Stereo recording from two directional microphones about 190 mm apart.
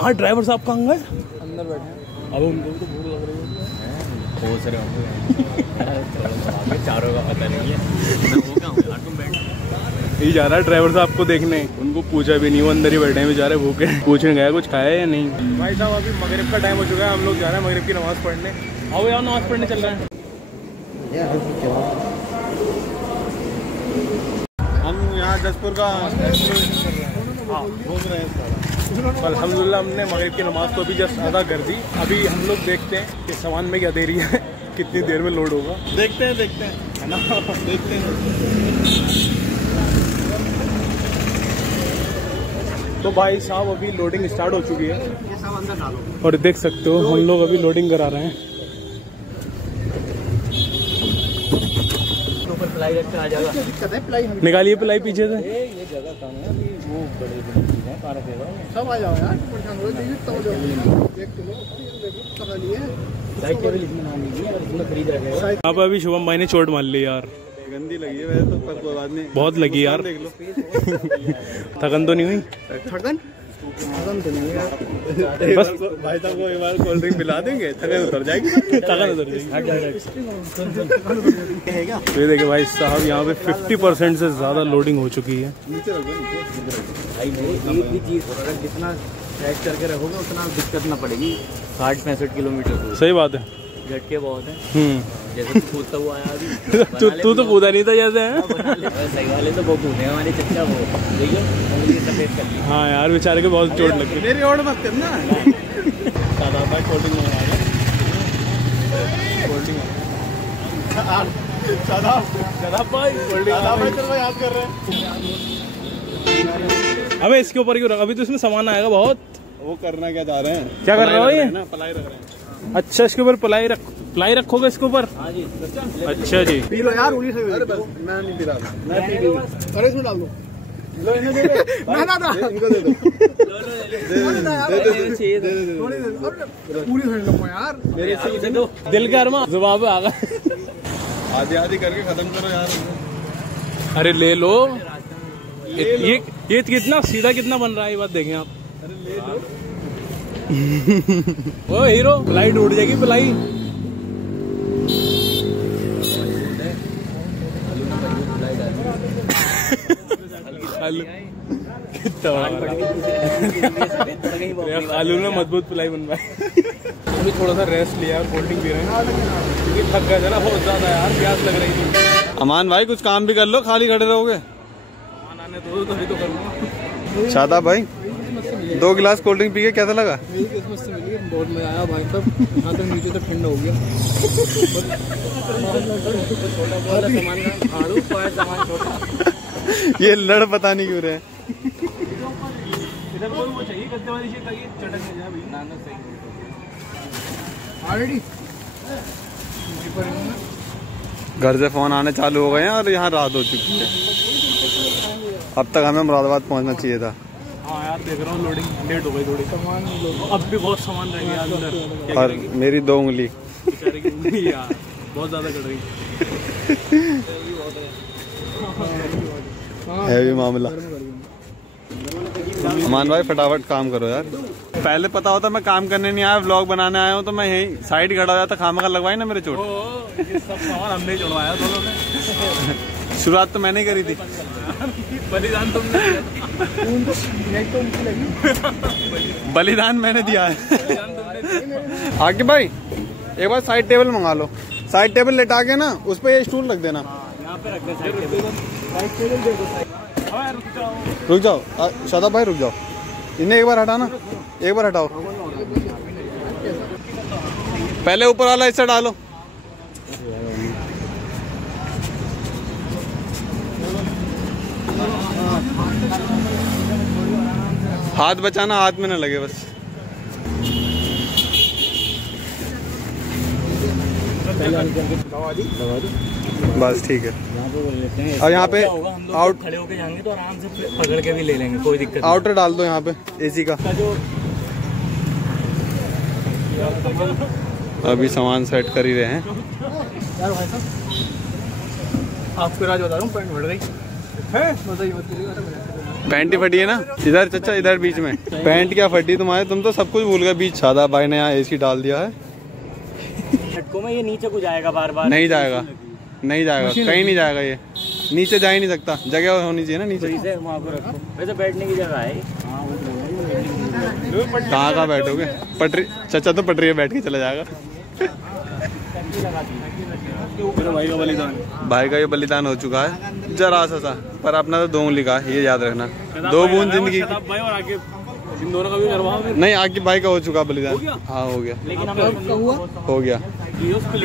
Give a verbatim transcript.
हाँ ड्राइवर साहब कहाँ गए? अंदर बैठे हैं। अब उनको भी तो भूख लग रही है। बहुत सारे होंगे चारों का पता नहीं है। वो क्या हो तुम बैठ ये जा रहा है ड्राइवर साहब को देखने। उनको पूछा भी नहीं, वो अंदर ही बैठे हैं बेचारे भूखे। पूछने गया कुछ खाया या नहीं। भाई साहब अभी मगरिब का टाइम हो चुका है, हम लोग जा रहे हैं मगरिब की नमाज पढ़ने। आओ यार नमाज पढ़ने चल रहे हैं। हम यहाँ जसपुर का घूम रहे हैं। अल्हम्दुलिल्लाह हमने मगरिब की नमाज तो अभी जस्ट अदा कर दी। अभी हम लोग देखते हैं कि सामान में क्या देरी है, कितनी देर में लोड होगा। देखते हैं देखते हैं है ना, देखते हैं। तो भाई साहब अभी लोडिंग स्टार्ट हो चुकी है और देख सकते हो हम लोग अभी लोडिंग करा रहे हैं। प्लाई आ जाएगा, निकालिए प्लाई पीछे से। ये जगह कम है अभी, वो बड़े सब आ जाओ यार, परेशान हो रहे हैं। आप अभी शुभम भाई ने चोट मार ली यार, गंदी लगी है वैसे तो, पर कोई बात नहीं, बहुत लगी यार। देख लो थकन तो नहीं हुई? थकन थकन तो नहीं है बस। भाई साहब को एक बार कोल्ड ड्रिंक पिला देंगे, थकन उतर जाएगी। थकन उतर जाएगी। ये देखिए भाई साहब यहाँ पे फिफ्टी परसेंट से ज्यादा लोडिंग हो चुकी है। एक भी चीज जितना पैक करके रखोगे उतना दिक्कत ना पड़ेगी। साठ पैंसठ किलोमीटर सही बात है, झटके बहुत है। जैसे कूदता हुआ आया अभी। तू तू तो कूदा नहीं था जैसे है। सही वाले तो बहुत कूदे हमारे चच्चा, वो सफेद कर ली। हाँ यार बेचारे को बहुत चोट लगी। मेरी और मत करना। याद कर रहे हैं। अबे इसके ऊपर क्यों रखा? अभी तो इसमें सामान आएगा बहुत। वो करना क्या चाह रहे हैं? क्या कर रहे हो ये? पलाई रख रहे हैं। अच्छा इसके ऊपर पलाई रख प्लाई रखोगे इसके ऊपर? हाँ जी। अच्छा जी पी लो यार। अरे बस मैं नहीं पी रहा, मैं पी लूं। अरे इसमें डाल दो। लो इन्हें दे दो। मैं ना दो, इनको दे दो। दे दे दे दे पूरी खरीद लो यार। मेरे से दे दो। दिल के अरमा जुबान पे आ गया। आधी आधी करके खत्म करो यार। अरे ले लो। ये ये कितना सीधा कितना बन रहा है ये बात देखें आप। अरे ले लो। ओ हीरो प्लाई टूट जाएगी प्लाई। आलू ने मजबूत प्लाई बनवाई। अभी थोड़ा सा रेस्ट लिया, कोल्ड ड्रिंक पी रहे हैं क्योंकि थक गया जरा बहुत ज्यादा यार, प्यास लग रही थी। अमान भाई कुछ काम भी कर लो, खाली खड़े रहोगे। शादाब भाई, दो गिलास कोल्ड ड्रिंक पी के कैसा लगा? किस्मत से मिली, बहुत मजा आया भाई साहब। यहाँ तक नीचे तक ठंडा हो गया। ये लड़ पता नहीं क्यों रहे। इधर कोई वो चाहिए गद्दे वाली चीज ताकि चटक नहीं जाए भाई। नाना सही ऑलरेडी घर से फोन आने चालू हो गए हैं और यहाँ रात हो चुकी है। अब तक हमें मुरादाबाद पहुँचना चाहिए था। हाँ यार, देख रहा हूँ लोडिंग लेट हो गई थोड़ी। सामान अब भी बहुत सामान रह गया अंदर। और मेरी दो उंगली बेचारे की उंगली यार बहुत ज्यादा कट रही। हैवी मामला। अमान भाई फटाफट काम करो यार। पहले पता होता मैं काम करने नहीं आया, व्लॉग बनाने आया हूँ तो मैं यही साइड खड़ा हो जाता। खामा खा लगवाई ना मेरे चोट। ये सब सामान हमने चढ़वाया दोनों ने। शुरुआत तो मैंने करी थी। बलिदान तुमने बलिदान मैंने दिया है। आगे भाई एक बार साइड टेबल मंगा लो। साइड टेबल लेटा के ना उस पे ये स्टूल रख देना। यहाँ पे रख दे साइड टेबल। रुक जाओ शादाब भाई, रुक जाओ। इन्हें एक बार हटाना, एक बार हटाओ। पहले ऊपर वाला हिस्सा डालो। हाथ बचाना, हाथ में न लगे बस। बस ठीक है। और यहाँ पे आउट खड़े होके जाएंगे तो आराम से पकड़ के भी ले लेंगे, कोई दिक्कत नहीं। आउटर डाल दो यहाँ पे एसी का। अभी सामान सेट कर ही रहे हैं यार भाई साहब। आपको राज बता रहा हूँ, पैंट फट गई है। पैंट ही फटी है ना इधर चाचा, इधर बीच में। पैंट क्या फटी तुम्हारे, तुम तो सब कुछ भूल गए बीच। शादाब भाई ने यहाँ एसी डाल दिया है। में ये नीचे को जाएगा बार बार। नहीं जाएगा, नहीं जाएगा, कहीं नहीं जाएगा। ये नीचे जा ही नहीं सकता, जगह होनी चाहिए ना नीचे। वहाँ पर रखो, वैसे बैठने की जगह है। कहाँ कहाँ बैठोगे? पटरी चाचा तो पटरी में बैठ के चला जाएगा। भाई का बलिदान, भाई का ये बलिदान हो चुका है जरा सा सा, पर अपना तो दो उंगली का, ये याद रखना। दो बूंद जिंदगी भाई और आगे इन दोनों का भी करवाओ। नहीं, आगे भाई का हो चुका बलिदान। हाँ हो गया, लेकिन हो गया।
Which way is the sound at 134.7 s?
55° right (ahead or behind).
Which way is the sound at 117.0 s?
40° right (ahead or behind).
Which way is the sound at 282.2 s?
20° left (ahead or behind).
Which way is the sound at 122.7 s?
15° right (ahead or behind).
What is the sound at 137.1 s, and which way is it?
Speech, centre (ahead or behind).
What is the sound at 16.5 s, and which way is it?
Speech, 20° right (ahead or behind).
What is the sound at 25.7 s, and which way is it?
Speech, 25° left (ahead or behind).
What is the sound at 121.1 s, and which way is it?
Speech, 10° right (ahead or behind).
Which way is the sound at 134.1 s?
15° right (ahead or behind).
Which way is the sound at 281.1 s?
55° left (ahead or behind).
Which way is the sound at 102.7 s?
30° right (ahead or behind).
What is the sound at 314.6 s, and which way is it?
A man's voice, centre (ahead or behind).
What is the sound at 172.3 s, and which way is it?
A man's voice, 30° left (ahead or behind).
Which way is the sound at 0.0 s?
15° left (ahead or behind).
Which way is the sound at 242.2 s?
10° left (ahead or behind).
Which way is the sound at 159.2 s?
25° right (ahead or behind).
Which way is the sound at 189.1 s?
20° left (ahead or behind).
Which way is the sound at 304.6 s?
5° left (ahead or behind).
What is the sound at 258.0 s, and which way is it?
Speech, centre (ahead or behind).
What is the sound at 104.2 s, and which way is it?
Speech, 10° right (ahead or behind).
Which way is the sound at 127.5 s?
65° right (ahead or behind).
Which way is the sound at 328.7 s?
20° left (ahead or behind).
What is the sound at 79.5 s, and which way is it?
A man's voice, 55° right (ahead or behind).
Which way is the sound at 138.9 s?
25° right (ahead or behind).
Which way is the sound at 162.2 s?
10° left (ahead or behind).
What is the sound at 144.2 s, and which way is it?
Speech, 25° right (ahead or behind).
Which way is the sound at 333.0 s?
10° right (ahead or behind).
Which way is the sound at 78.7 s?
30° right (ahead or behind).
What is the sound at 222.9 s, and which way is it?
Speech, 10° right (ahead or behind).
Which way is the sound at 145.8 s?
35° right (ahead or behind).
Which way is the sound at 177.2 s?
20° left (ahead or behind).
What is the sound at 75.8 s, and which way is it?
Speech, 45° right (ahead or behind).